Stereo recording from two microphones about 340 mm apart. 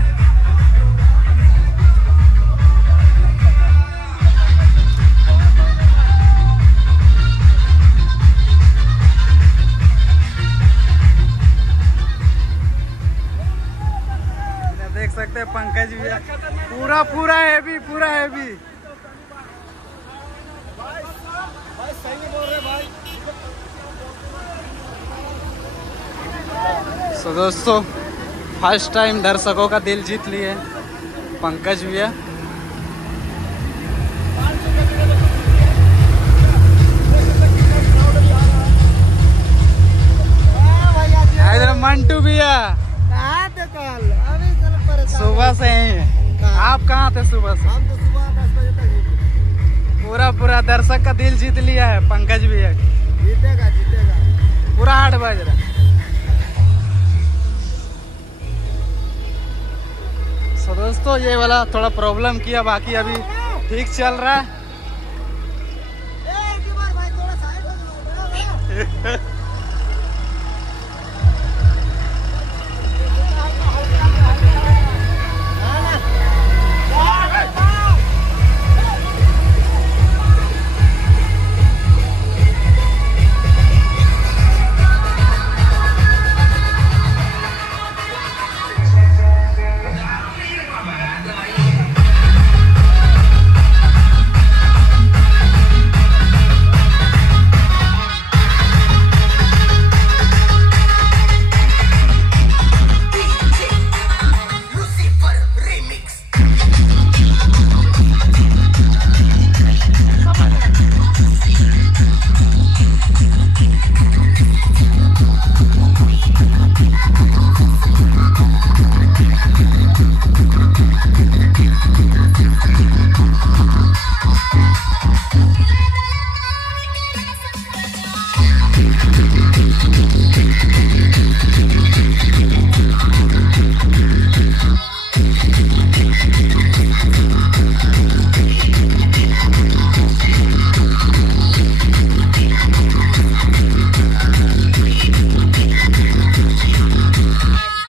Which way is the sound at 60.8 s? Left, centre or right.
Centre.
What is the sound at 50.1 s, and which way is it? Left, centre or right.
Speech, centre.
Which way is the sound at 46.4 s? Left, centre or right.
Centre.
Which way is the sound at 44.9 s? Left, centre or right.
Centre.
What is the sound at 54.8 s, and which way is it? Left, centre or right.
Speech, centre.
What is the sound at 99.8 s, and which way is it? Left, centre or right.
Music, right.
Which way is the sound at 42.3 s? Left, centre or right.
Centre.